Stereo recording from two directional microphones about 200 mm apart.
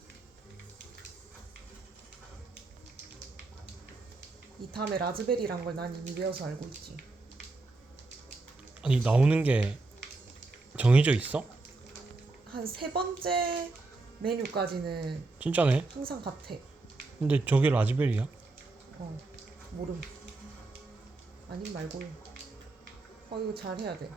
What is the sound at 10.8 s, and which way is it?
Speech, 5° right (ahead or behind).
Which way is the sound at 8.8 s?
5° right (ahead or behind).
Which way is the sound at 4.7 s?
50° right (ahead or behind).